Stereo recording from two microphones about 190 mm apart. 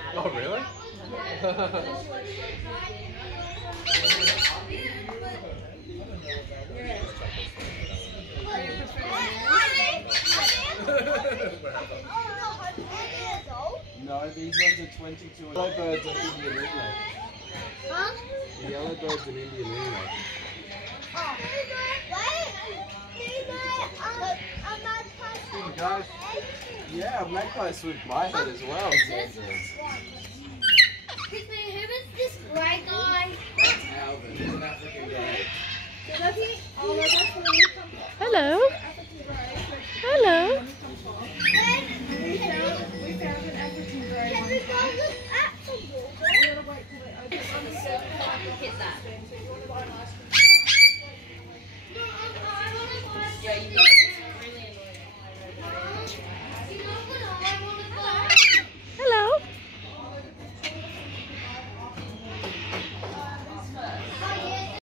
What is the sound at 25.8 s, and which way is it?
Speech, 10° left (ahead or behind).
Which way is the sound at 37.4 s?
5° left (ahead or behind).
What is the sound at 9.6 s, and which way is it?
Children playing, 50° left (ahead or behind).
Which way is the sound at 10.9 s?
60° left (ahead or behind).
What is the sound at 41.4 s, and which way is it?
Children playing, 55° left (ahead or behind).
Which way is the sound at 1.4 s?
30° right (ahead or behind).